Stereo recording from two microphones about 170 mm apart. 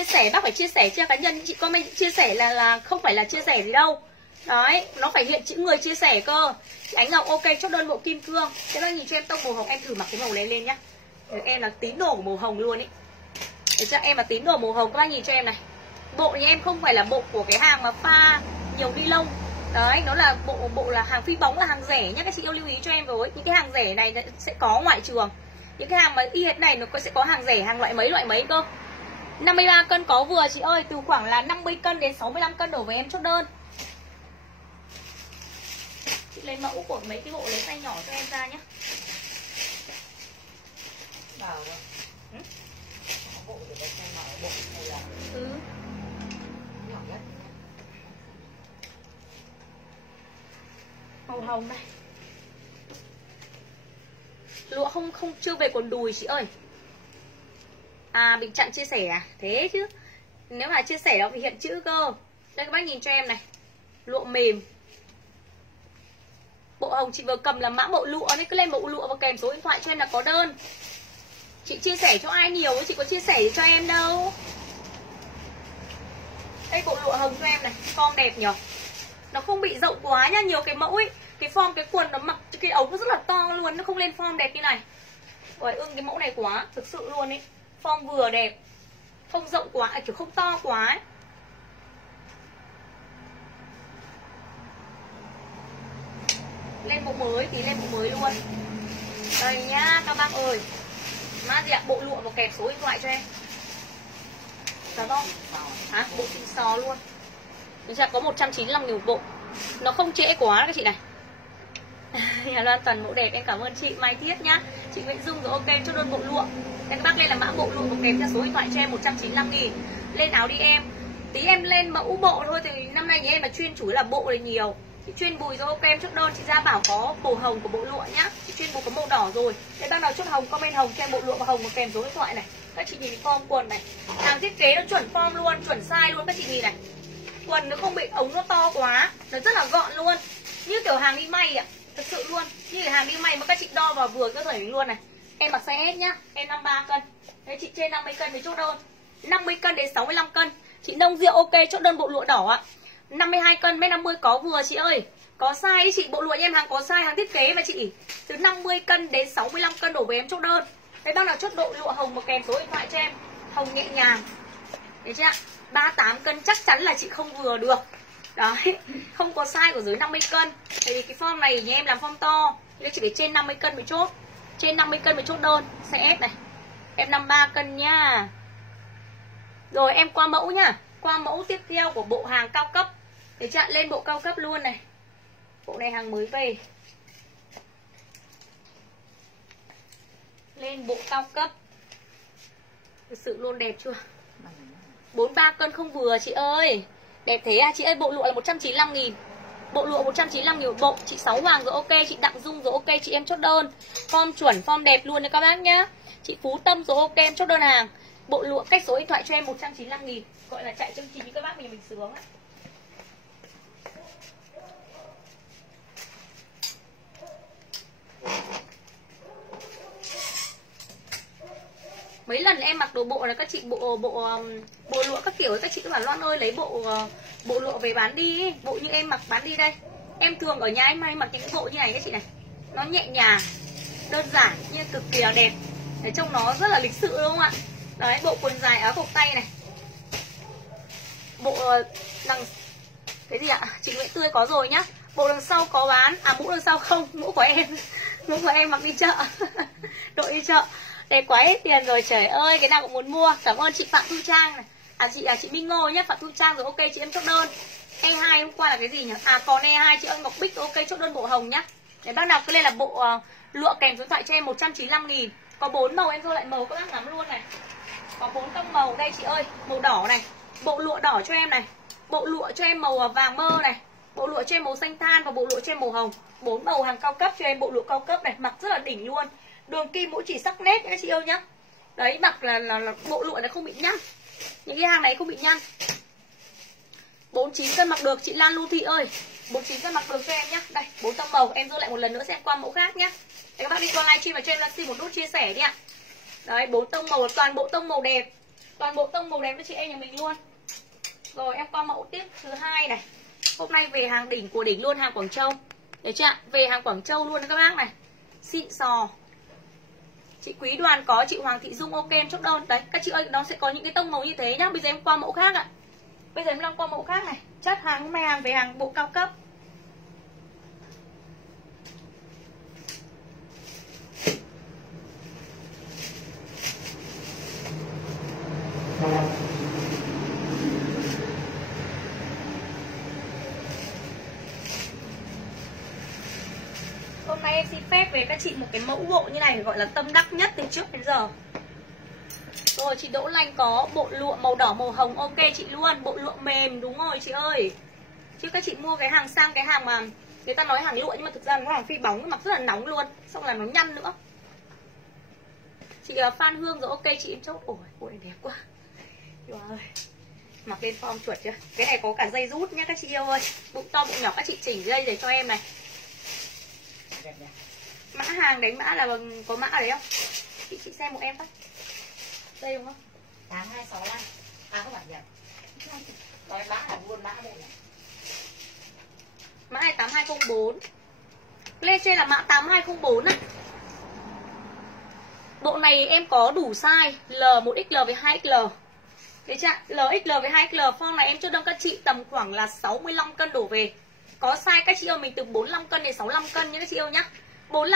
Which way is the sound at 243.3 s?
15° left (ahead or behind).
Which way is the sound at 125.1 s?
15° left (ahead or behind).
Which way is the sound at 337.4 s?
15° left (ahead or behind).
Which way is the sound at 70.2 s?
20° left (ahead or behind).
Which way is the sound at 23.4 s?
15° left (ahead or behind).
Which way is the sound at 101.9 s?
15° left (ahead or behind).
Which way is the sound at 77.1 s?
15° left (ahead or behind).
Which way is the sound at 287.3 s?
20° left (ahead or behind).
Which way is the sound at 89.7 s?
15° left (ahead or behind).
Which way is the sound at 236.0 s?
15° left (ahead or behind).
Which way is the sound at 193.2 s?
15° left (ahead or behind).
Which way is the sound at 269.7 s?
15° left (ahead or behind).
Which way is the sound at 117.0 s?
15° left (ahead or behind).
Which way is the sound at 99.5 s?
15° left (ahead or behind).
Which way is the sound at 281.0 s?
15° left (ahead or behind).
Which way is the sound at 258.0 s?
15° left (ahead or behind).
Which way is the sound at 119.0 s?
15° left (ahead or behind).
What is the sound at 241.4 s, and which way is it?
A woman's voice, 20° left (ahead or behind).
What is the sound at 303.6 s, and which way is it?
A woman's voice, 15° left (ahead or behind).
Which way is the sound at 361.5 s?
10° left (ahead or behind).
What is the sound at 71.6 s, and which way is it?
Speech, 20° left (ahead or behind).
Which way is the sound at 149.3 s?
15° left (ahead or behind).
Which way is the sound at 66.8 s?
20° left (ahead or behind).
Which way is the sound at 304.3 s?
15° left (ahead or behind).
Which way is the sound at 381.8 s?
15° left (ahead or behind).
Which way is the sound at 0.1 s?
20° left (ahead or behind).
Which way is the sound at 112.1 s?
25° left (ahead or behind).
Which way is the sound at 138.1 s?
15° left (ahead or behind).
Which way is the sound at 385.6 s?
20° left (ahead or behind).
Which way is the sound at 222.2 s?
15° left (ahead or behind).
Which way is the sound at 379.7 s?
15° left (ahead or behind).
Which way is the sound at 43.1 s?
45° right (ahead or behind).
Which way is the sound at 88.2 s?
15° left (ahead or behind).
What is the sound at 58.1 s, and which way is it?
A woman's voice, 20° left (ahead or behind).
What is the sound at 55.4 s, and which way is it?
Speech, 20° left (ahead or behind).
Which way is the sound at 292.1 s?
15° left (ahead or behind).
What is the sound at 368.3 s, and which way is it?
Speech, 15° left (ahead or behind).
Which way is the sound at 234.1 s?
15° left (ahead or behind).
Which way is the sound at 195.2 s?
20° left (ahead or behind).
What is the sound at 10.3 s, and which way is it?
A woman's voice, 15° left (ahead or behind).